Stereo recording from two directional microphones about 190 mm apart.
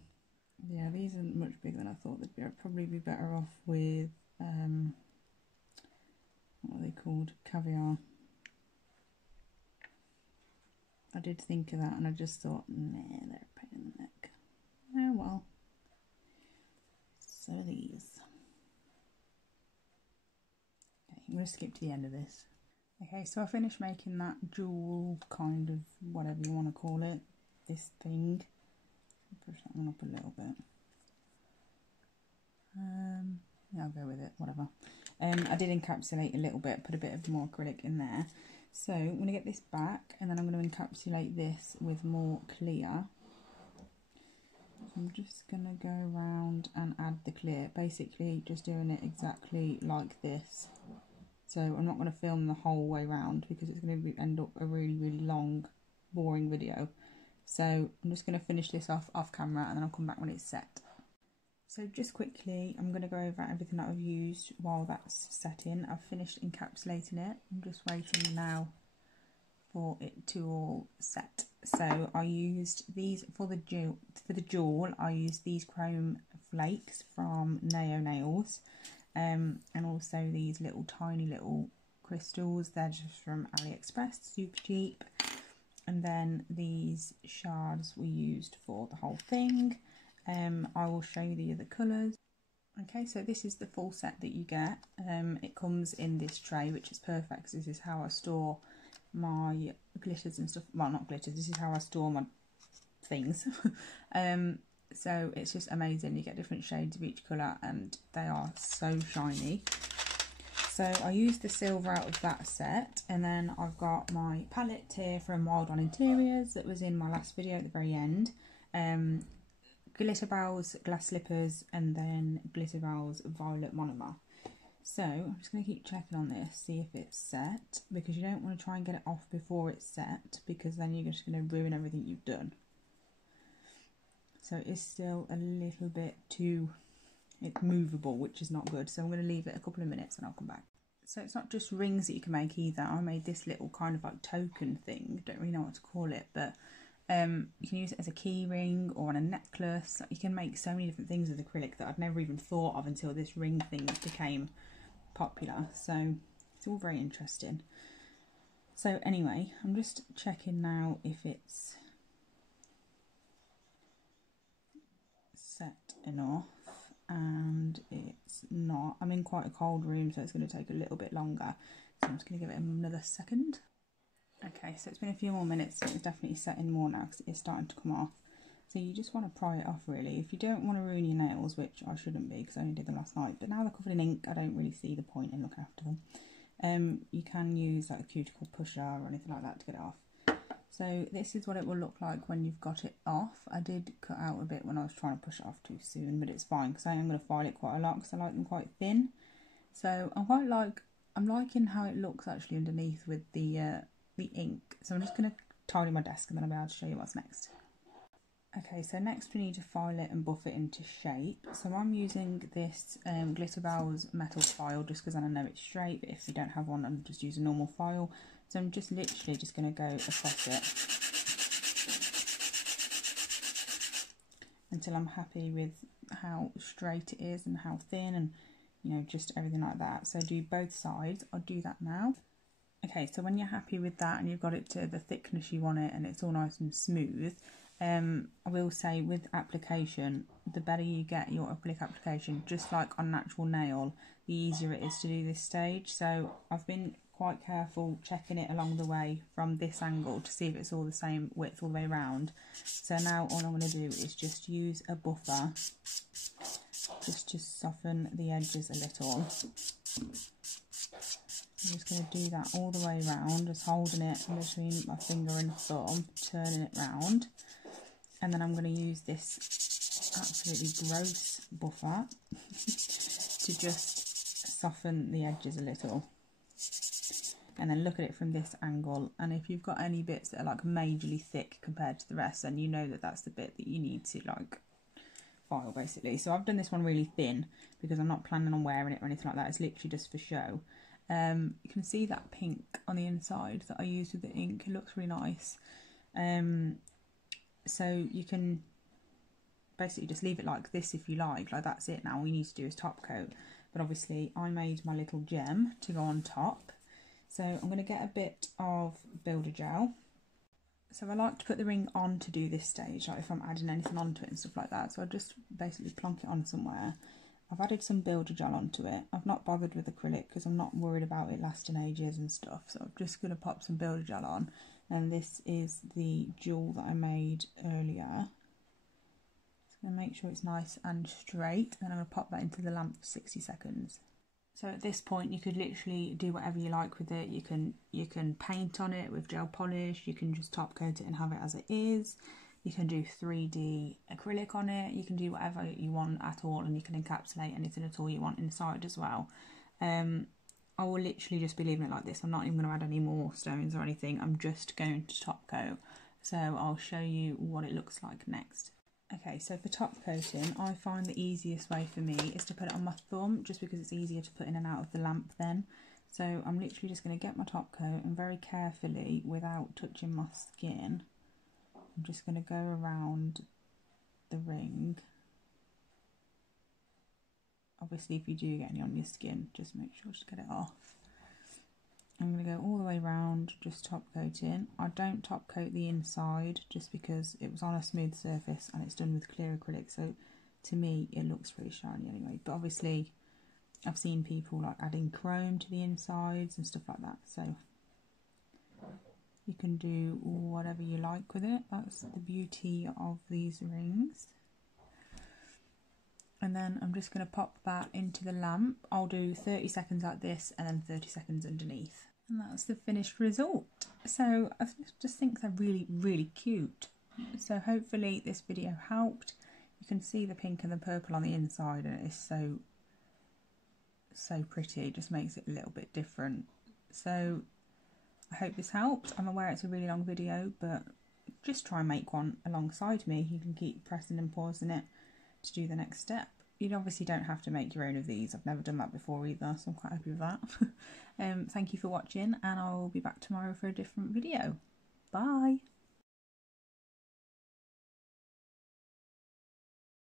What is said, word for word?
Yeah, these are much bigger than I thought they'd be. I'd probably be better off with, um, what are they called? Caviar. I did think of that and I just thought, nah, they're a pain in the neck. Oh well. So are these. Okay, I'm going to skip to the end of this. Okay, so I finished making that jewel kind of, whatever you want to call it, this thing. Push that one up a little bit. Um, yeah, I'll go with it, whatever. Um, I did encapsulate a little bit, put a bit of more acrylic in there. So I'm going to get this back and then I'm going to encapsulate this with more clear. So I'm just going to go around and add the clear, basically just doing it exactly like this. So I'm not going to film the whole way round because it's going to be, end up a really, really long, boring video. So I'm just going to finish this off off camera and then I'll come back when it's set. So just quickly, I'm going to go over everything that I've used while that's setting. I've finished encapsulating it. I'm just waiting now for it to all set. So I used these for the jewel. For the jewel, I used these chrome flakes from Neo Nails. Um, and also these little tiny little crystals, they're just from AliExpress, super cheap. And then these shards we used for the whole thing. Um, I will show you the other colours. Okay, so this is the full set that you get. Um, it comes in this tray, which is perfect because this is how I store my glitters and stuff. Well, not glitters, this is how I store my things. um, So it's just amazing. You get different shades of each colour and they are so shiny. So I used the silver out of that set, and then I've got my palette here from Wild On Interiors that was in my last video at the very end. Um, Glitterbels, Glass Slippers, and then Glitterbels Violet Monomer. So I'm just going to keep checking on this, see if it's set, because you don't want to try and get it off before it's set, because then you're just going to ruin everything you've done. So it's still a little bit too, it's movable, which is not good. So I'm going to leave it a couple of minutes and I'll come back. So it's not just rings that you can make either. I made this little kind of like token thing. Don't really know what to call it, but um, you can use it as a key ring or on a necklace. You can make so many different things with acrylic that I'd never even thought of until this ring thing became popular. So it's all very interesting. So anyway, I'm just checking now if it's set enough, and it's not. I'm in quite a cold room, so it's going to take a little bit longer, so I'm just going to give it another second. Okay, so it's been a few more minutes, so it's definitely setting more now because it's starting to come off. So you just want to pry it off really. If you don't want to ruin your nails, which I shouldn't be because I only did them last night, but now they're covered in ink, I don't really see the point in looking after them. Um, you can use like a cuticle pusher or anything like that to get it off. So this is what it will look like when you've got it off. I did cut out a bit when I was trying to push it off too soon, but it's fine because I am going to file it quite a lot because I like them quite thin. So I'm quite like, I'm liking how it looks actually underneath with the uh, the ink. So I'm just going to tidy my desk and then I'll be able to show you what's next. Okay, so next we need to file it and buff it into shape. So I'm using this um, Glitterbels metal file just because I know it's straight, but if you don't have one, I'll just use a normal file. So I'm just literally just going to go across it until I'm happy with how straight it is and how thin, and you know, just everything like that. So do both sides. I'll do that now. Okay, so when you're happy with that and you've got it to the thickness you want it and it's all nice and smooth, um, I will say with application, the better you get your acrylic application, just like on an actual nail, the easier it is to do this stage. So I've been quite careful checking it along the way from this angle to see if it's all the same width all the way around. So now all I'm going to do is just use a buffer just to soften the edges a little. I'm just going to do that all the way around, just holding it between my finger and thumb, turning it round. And then I'm going to use this absolutely gross buffer to just soften the edges a little. And then look at it from this angle, and if you've got any bits that are like majorly thick compared to the rest, then you know that that's the bit that you need to like file basically. So I've done this one really thin because I'm not planning on wearing it or anything like that. It's literally just for show. Um, you can see that pink on the inside that I used with the ink. It looks really nice. Um, so you can basically just leave it like this if you like. Like that's it now. All you need to do is top coat. But obviously I made my little gem to go on top. So I'm going to get a bit of Builder Gel. So I like to put the ring on to do this stage, like if I'm adding anything onto it and stuff like that. So I just basically plonk it on somewhere. I've added some Builder Gel onto it. I've not bothered with acrylic because I'm not worried about it lasting ages and stuff. So I'm just going to pop some Builder Gel on. And this is the jewel that I made earlier. Just going to make sure it's nice and straight. And I'm going to pop that into the lamp for sixty seconds. So at this point you could literally do whatever you like with it. You can you can paint on it with gel polish, you can just top coat it and have it as it is. You can do three D acrylic on it, you can do whatever you want at all, and you can encapsulate anything at all you want inside as well. Um, I will literally just be leaving it like this. I'm not even going to add any more stones or anything. I'm just going to top coat. So I'll show you what it looks like next. Okay, so for top coating, I find the easiest way for me is to put it on my thumb, just because it's easier to put in and out of the lamp then. So I'm literally just going to get my top coat and very carefully, without touching my skin, I'm just going to go around the ring. Obviously if you do get any on your skin, just make sure to get it off. I'm going to go all the way around, just top coating. I don't top coat the inside just because it was on a smooth surface and it's done with clear acrylic, so to me it looks pretty shiny anyway. But obviously I've seen people like adding chrome to the insides and stuff like that, so you can do whatever you like with it. That's the beauty of these rings. And then I'm just going to pop that into the lamp. I'll do thirty seconds like this and then thirty seconds underneath. And that's the finished result. So I just think they're really, really cute. So hopefully this video helped. You can see the pink and the purple on the inside and it's so, so pretty. It just makes it a little bit different. So I hope this helped. I'm aware it's a really long video, but just try and make one alongside me. You can keep pressing and pausing it to do the next step. You obviously don't have to make your own of these. I've never done that before either, so I'm quite happy with that. um, thank you for watching, and I'll be back tomorrow for a different video. Bye!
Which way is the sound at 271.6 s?
25° left (ahead or behind).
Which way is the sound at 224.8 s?
25° left (ahead or behind).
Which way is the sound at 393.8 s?
20° left (ahead or behind).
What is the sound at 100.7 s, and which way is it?
Speech, 15° left (ahead or behind).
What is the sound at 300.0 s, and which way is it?
Speech, 15° left (ahead or behind).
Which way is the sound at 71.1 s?
15° left (ahead or behind).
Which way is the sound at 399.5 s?
25° left (ahead or behind).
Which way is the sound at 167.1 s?
20° left (ahead or behind).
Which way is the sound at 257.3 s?
20° left (ahead or behind).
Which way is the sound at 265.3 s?
30° left (ahead or behind).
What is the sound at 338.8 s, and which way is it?
Speech, centre (ahead or behind).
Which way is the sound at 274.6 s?
25° left (ahead or behind).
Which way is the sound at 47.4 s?
25° left (ahead or behind).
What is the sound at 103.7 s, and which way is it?
Speech, 20° left (ahead or behind).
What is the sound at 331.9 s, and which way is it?
Speech, 15° left (ahead or behind).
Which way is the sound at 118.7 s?
15° left (ahead or behind).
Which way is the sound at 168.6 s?
25° left (ahead or behind).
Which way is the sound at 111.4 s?
Centre (ahead or behind).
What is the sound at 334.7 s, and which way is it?
Speech, 10° left (ahead or behind).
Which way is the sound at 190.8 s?
20° left (ahead or behind).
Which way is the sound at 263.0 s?
30° left (ahead or behind).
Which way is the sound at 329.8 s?
30° left (ahead or behind).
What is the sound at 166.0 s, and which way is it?
Speech, 20° left (ahead or behind).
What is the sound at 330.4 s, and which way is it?
Speech, 20° left (ahead or behind).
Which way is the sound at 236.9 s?
10° left (ahead or behind).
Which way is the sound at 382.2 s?
20° left (ahead or behind).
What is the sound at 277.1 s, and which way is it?
Speech, 20° left (ahead or behind).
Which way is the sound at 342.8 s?
10° left (ahead or behind).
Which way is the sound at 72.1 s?
20° left (ahead or behind).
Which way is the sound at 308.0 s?
25° left (ahead or behind).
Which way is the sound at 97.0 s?
20° left (ahead or behind).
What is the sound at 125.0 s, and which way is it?
Speech, 20° left (ahead or behind).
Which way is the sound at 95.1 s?
15° left (ahead or behind).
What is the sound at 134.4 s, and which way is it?
Speech, 20° left (ahead or behind).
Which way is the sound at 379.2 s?
25° left (ahead or behind).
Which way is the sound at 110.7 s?
15° left (ahead or behind).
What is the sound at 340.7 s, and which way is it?
Speech, 20° left (ahead or behind).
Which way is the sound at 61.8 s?
15° left (ahead or behind).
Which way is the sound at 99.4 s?
20° left (ahead or behind).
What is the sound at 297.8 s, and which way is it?
Speech, 20° left (ahead or behind).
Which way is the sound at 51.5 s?
30° left (ahead or behind).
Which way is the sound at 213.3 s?
15° left (ahead or behind).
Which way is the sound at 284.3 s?
15° left (ahead or behind).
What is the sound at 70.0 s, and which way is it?
Speech, 15° left (ahead or behind).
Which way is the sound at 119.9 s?
15° left (ahead or behind).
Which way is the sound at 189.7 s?
25° left (ahead or behind).